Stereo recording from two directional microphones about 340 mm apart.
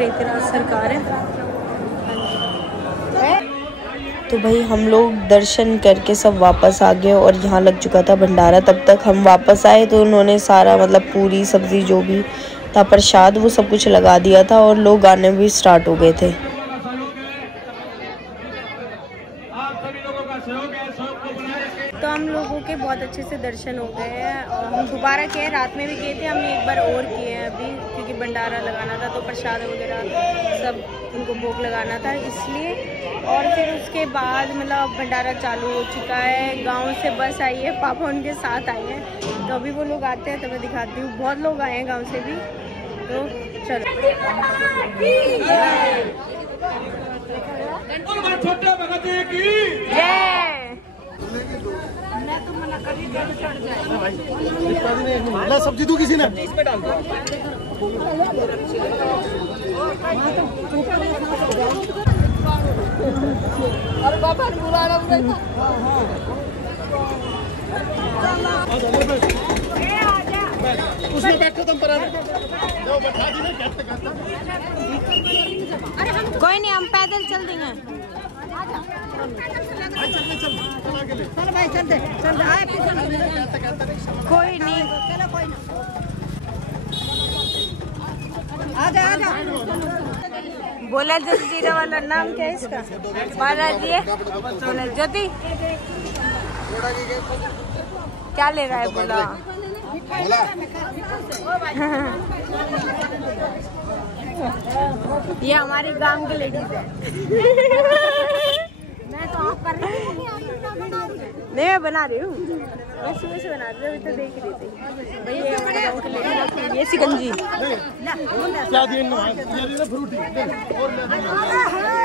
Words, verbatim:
इतराज सरकार है। तो भाई हम लोग दर्शन करके सब वापस आ गए और यहाँ लग चुका था भंडारा। तब तक हम वापस आए तो उन्होंने सारा मतलब पूरी सब्जी जो भी था प्रसाद वो सब कुछ लगा दिया था और लोग आने भी स्टार्ट हो गए थे। तो हम लोगों के बहुत अच्छे से दर्शन हो गए हैं और हम दोबारा किए, रात में भी किए थे, हमने एक बार और किए हैं अभी क्योंकि भंडारा लगाना था तो प्रसाद वगैरह सब उनको भोग लगाना था इसलिए। और फिर उसके बाद मतलब भंडारा चालू हो चुका है। गांव से बस आई है, पापा उनके साथ आए हैं तो अभी वो लोग आते हैं तो मैं दिखाती हूँ। बहुत लोग आए हैं गाँव से भी, तो चलो। सब्जी तो किसी ने इसमें डाल दो। अरे बाबा बुला रहा हूँ। उसमें बैठो तुम पर कोई नहीं, हम पैदल चल देंगे। चल भाई चलते चल आए कोई नहीं, चलो कोई नहीं, आजा आजा। बोला जलजीरा वाला नाम क्या है इसका? बालाजी है। बोला ज्योति क्या ले रहा है? बोला ये हमारे गांव के लेडीज है। मैं तो आप कर रही हूँ। नहीं मैं बना रही हूँ, मैं सुबह से बना रही हूँ, अभी तो देख रही थी। भैया हमारे गांव के लेडीज ये सिकंजी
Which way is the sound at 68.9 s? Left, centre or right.
Left.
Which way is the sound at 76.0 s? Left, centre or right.
Left.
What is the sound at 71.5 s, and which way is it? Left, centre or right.
Speech, left.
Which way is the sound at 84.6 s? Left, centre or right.
Left.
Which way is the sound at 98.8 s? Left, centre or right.
Left.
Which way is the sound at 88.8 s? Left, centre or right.
Left.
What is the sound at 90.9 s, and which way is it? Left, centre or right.
A man's voice, centre.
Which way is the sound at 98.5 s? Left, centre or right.
Centre.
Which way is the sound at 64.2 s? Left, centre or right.
Centre.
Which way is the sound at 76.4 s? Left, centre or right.
Centre.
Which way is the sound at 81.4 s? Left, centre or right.
Left.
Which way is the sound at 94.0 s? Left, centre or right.
Left.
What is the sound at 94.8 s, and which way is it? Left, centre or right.
A woman's voice, centre.